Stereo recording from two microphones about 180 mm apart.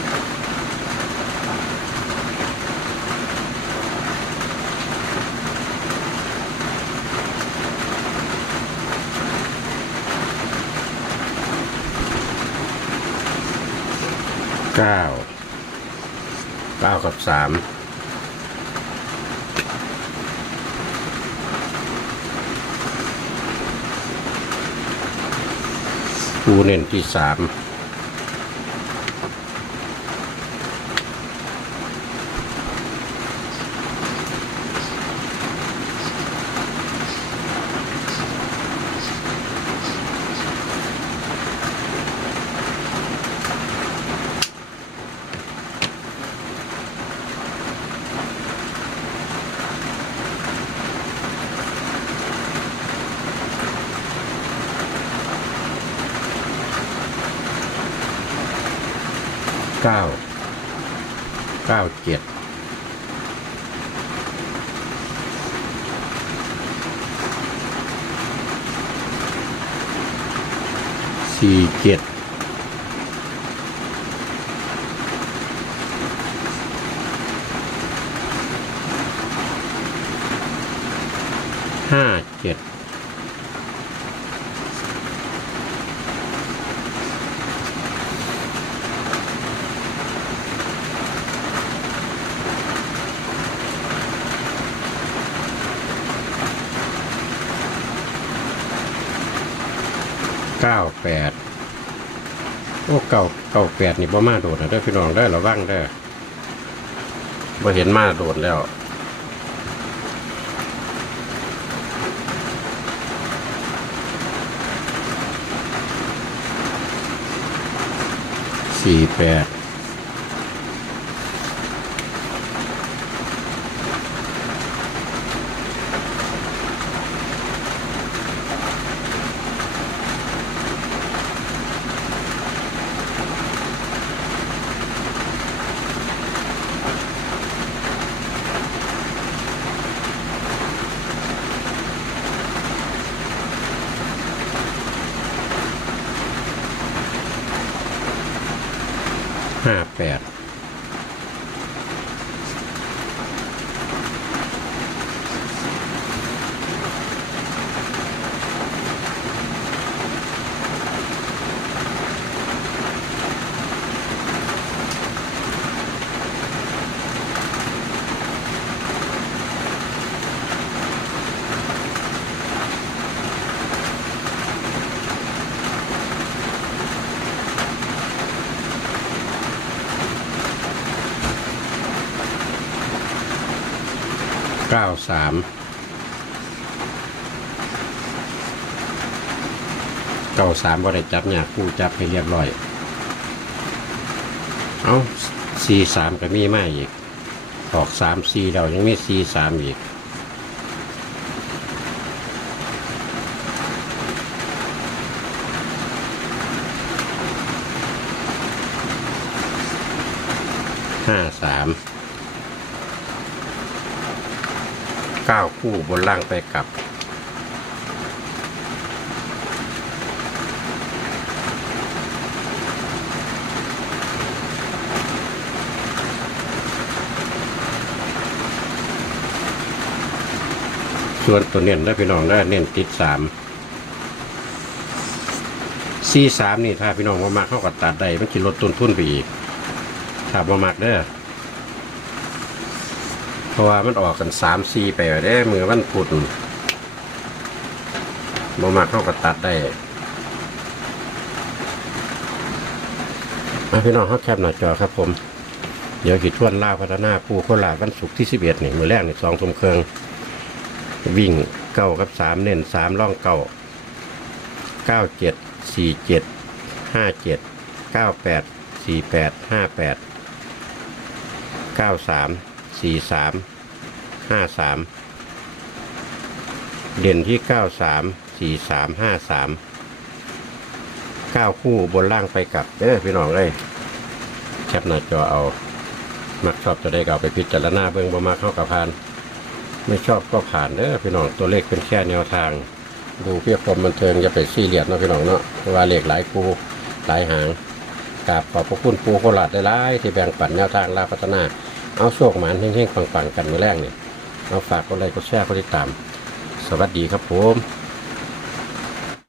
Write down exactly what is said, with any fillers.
เก้าเก้ากับสามปูเน้นที่สามเก้าเก้าเจ็ดสี่เจ็ดห้าเจ็ดเก้าแปดโอ้เก้าเก้าแปดนี่บ่มาโดดนะได้พี่น้องได้ระวังได้บ่เห็นมาโดดแล้วสี่แปดห้าแปด เก้าสามเก้าสามก็ได้จับเนี่ยผู้จับให้เรียบร้อยเอาสี่สามก็มีมาอีกออกสามสี่เรายังมีสี่สามอีกห้าสามเก้าคู่บนล่างไปกลับส่วนตัวเน้นได้พี่น้องได้เน้นติดสามสี่สามนี่ถ้าพี่น้องมามาเข้ากับตัดได้มันจะลดต้นทุนไปอีกถ้ามามักเด้อเพราะว่ามันออกกันสามสี่ไปได้มือมันพุดบ่มาเข้ากับตัดได้พี่น้องเขาแคปหน้าจอครับผมเดี๋ยวขีดทวนล่าพัฒนาปูโคราชวันศุกร์ที่สิบเอ็ดนี่มือแรกนี่สองทุ่มครึ่งวิ่งเก้ากับสามเน้นสามล่องเก้าเก้าเจ็ดสี่เจ็ดห้าเจ็ดเก้าแปดสี่แปดห้าแปดเก้าสามสี่สามห้าสามเด่นที่เก้าสามสี่สามห้าสามเก้าคู่บนล่างไปกลับเด้อพี่น้องเลยแคปหน้าจอเอามักชอบจะได้เก่าไปพิจารณาเบิ่งบ่มาเข้ากับพานไม่ชอบก็ผ่านเด้อพี่น้องตัวเลขเป็นแค่แนวทางดูเพื่อความบันเทิงอย่าไปซีเรียสนะพี่น้องเนาะเพราะว่าเลขหลายคู่หลายหางกราบขอบพระคุณปูโคราชได้หลายที่แบ่งปันแนวทางล่าพัฒนาเอาโชคหมานเฮงๆปังๆกันมือแรกเนี่ยเอาฝากกดไลค์กดแชร์กดติดตามสวัสดีครับผม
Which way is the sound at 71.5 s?
50° left (ahead or behind).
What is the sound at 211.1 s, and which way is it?
Speech, 40° left (ahead or behind).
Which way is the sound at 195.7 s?
45° left (ahead or behind).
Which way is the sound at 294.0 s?
30° right (ahead or behind).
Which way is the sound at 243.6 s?
45° left (ahead or behind).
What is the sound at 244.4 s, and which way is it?
Speech, 15° left (ahead or behind).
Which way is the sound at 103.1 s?
45° left (ahead or behind).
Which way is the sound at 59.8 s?
40° left (ahead or behind).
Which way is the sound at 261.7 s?
45° right (ahead or behind).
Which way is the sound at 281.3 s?
40° right (ahead or behind).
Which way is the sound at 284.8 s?
35° right (ahead or behind).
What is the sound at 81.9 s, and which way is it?
Speech, 50° left (ahead or behind).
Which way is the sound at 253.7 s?
25° right (ahead or behind).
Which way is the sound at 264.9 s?
45° right (ahead or behind).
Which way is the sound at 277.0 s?
35° right (ahead or behind).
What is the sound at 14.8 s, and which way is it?
Speech, 50° left (ahead or behind).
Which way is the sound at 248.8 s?
10° left (ahead or behind).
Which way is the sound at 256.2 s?
40° right (ahead or behind).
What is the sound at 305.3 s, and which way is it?
Speech, 30° right (ahead or behind).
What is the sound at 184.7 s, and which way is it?
Speech, 45° left (ahead or behind).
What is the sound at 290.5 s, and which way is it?
Speech, 30° right (ahead or behind).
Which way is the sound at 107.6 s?
5° left (ahead or behind).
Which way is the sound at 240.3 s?
50° left (ahead or behind).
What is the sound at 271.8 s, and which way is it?
Speech, 40° right (ahead or behind).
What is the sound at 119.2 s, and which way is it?
Speech, 45° left (ahead or behind).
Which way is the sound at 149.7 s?
50° left (ahead or behind).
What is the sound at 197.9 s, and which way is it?
Speech, 45° left (ahead or behind).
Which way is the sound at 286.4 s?
35° right (ahead or behind).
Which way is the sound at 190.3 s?
45° left (ahead or behind).